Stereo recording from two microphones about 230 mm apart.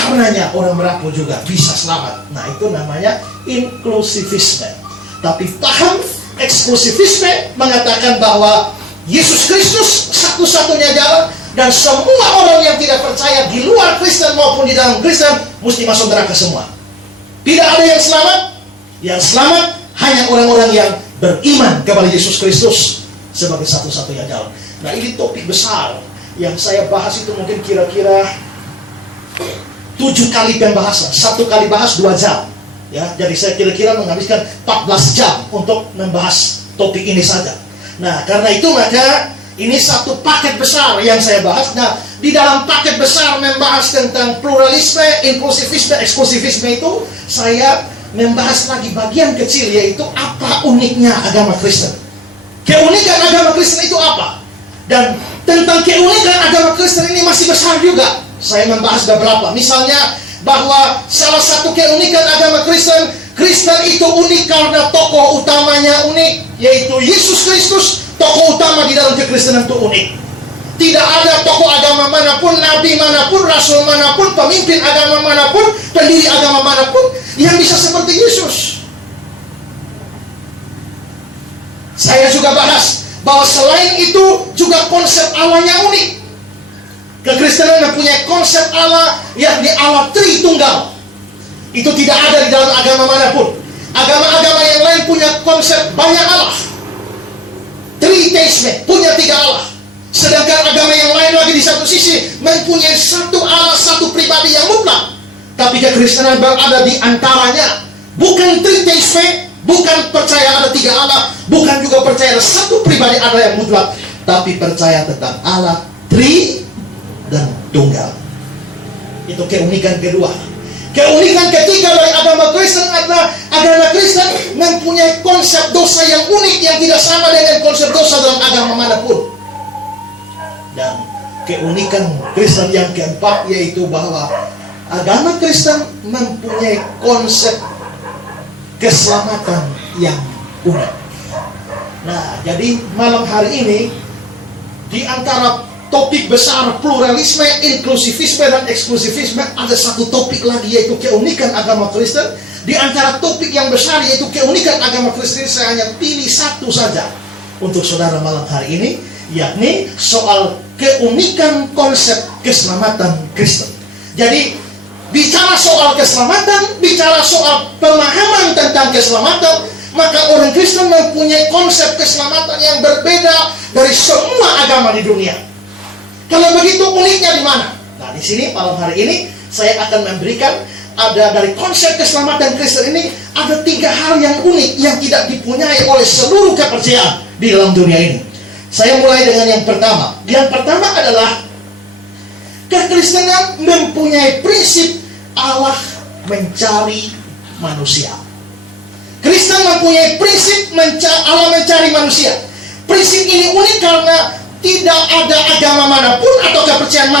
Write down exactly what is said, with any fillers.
karenanya orang merapu juga bisa selamat. Nah, itu namanya inklusivisme. Tapi paham eksklusivisme mengatakan bahwa Yesus Kristus satu-satunya jalan, dan semua orang yang tidak percaya di luar Kristen maupun di dalam Kristen mesti masuk neraka semua. Tidak ada yang selamat. Yang selamat hanya orang-orang yang beriman kepada Yesus Kristus sebagai satu-satunya jalan. Nah, ini topik besar yang saya bahas itu mungkin kira-kira tujuh kali pembahasan. Satu kali bahas dua jam, ya. Jadi saya kira-kira menghabiskan empat belas jam untuk membahas topik ini saja. Nah, karena itu maka ini satu paket besar yang saya bahas. Nah, di dalam paket besar membahas tentang pluralisme, inklusivisme, eksklusivisme itu, saya membahas lagi bagian kecil, yaitu apa uniknya agama Kristen. Keunikan agama Kristen itu apa? Dan tentang keunikan agama Kristen ini masih besar juga. Saya membahas beberapa. Misalnya bahwa salah satu keunikan agama Kristen, Kristen itu unik karena tokoh utamanya unik, yaitu Yesus Kristus. Tokoh utama di dalam kekristenan itu unik. Tidak ada tokoh agama manapun, nabi manapun, rasul manapun, pemimpin agama manapun, pendiri agama manapun yang bisa seperti Yesus. Saya juga bahas bahwa selain itu juga konsep Allahnya unik. Kekristenan mempunyai konsep Allah, yakni Allah Tritunggal. Itu tidak ada di dalam agama manapun. Agama-agama yang lain punya konsep banyak Allah, triteisme, punya tiga Allah. Sedangkan agama yang lain lagi di satu sisi mempunyai satu Allah, satu pribadi yang mutlak. Tapi kekristenan berada di antaranya. Bukan triteisme, bukan percaya ada tiga Allah, bukan juga percaya ada satu pribadi Allah yang mutlak, tapi percaya tentang Allah tri dan tunggal. Itu keunikan kedua. Keunikan ketiga dari agama Kristen adalah agama Kristen mempunyai konsep dosa yang unik yang tidak sama dengan konsep dosa dalam agama manapun. Dan keunikan Kristen yang keempat yaitu bahwa agama Kristen mempunyai konsep keselamatan yang unik. Nah, jadi malam hari ini di antara topik besar pluralisme, inklusivisme, dan eksklusivisme, ada satu topik lagi yaitu keunikan agama Kristen. Di antara topik yang besar yaitu keunikan agama Kristen, saya hanya pilih satu saja untuk saudara malam hari ini, yakni soal keunikan konsep keselamatan Kristen. Jadi bicara soal keselamatan, bicara soal pemahaman tentang keselamatan, maka orang Kristen mempunyai konsep keselamatan yang berbeda dari semua agama di dunia. Kalau begitu uniknya di mana? Nah, di sini malam hari ini saya akan memberikan ada dari konsep keselamatan Kristen ini ada tiga hal yang unik yang tidak dipunyai oleh seluruh kepercayaan di dalam dunia ini. Saya mulai dengan yang pertama. Yang pertama adalah kekristenan mempunyai prinsip Allah mencari manusia. Kristen mempunyai prinsip menca- Allah mencari manusia. Prinsip ini unik karena tidak ada agama manapun atau kepercayaan manapun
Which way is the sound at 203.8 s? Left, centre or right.
Centre.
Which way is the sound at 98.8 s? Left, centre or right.
Centre.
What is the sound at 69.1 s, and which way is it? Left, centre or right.
A man's voice, centre.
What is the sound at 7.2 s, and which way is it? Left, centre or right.
A man's voice, centre.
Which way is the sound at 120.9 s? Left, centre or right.
Centre.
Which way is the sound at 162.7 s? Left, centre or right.
Centre.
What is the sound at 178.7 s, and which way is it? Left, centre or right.
A man's voice, centre.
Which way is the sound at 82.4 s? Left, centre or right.
Centre.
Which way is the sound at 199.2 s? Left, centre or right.
Centre.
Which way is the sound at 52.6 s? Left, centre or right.
Centre.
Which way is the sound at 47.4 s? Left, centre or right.
Centre.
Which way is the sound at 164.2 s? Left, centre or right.
Centre.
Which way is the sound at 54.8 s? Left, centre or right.
Centre.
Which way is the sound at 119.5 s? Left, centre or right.
Centre.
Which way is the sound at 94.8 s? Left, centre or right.
Centre.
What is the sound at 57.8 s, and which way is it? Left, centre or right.
Speech, right.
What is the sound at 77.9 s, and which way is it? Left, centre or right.
A woman's voice, centre.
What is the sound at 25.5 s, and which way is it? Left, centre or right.
Speech, centre.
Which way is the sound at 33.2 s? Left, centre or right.
Centre.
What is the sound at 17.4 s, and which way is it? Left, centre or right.
A man's voice, centre.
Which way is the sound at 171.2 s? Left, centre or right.
Centre.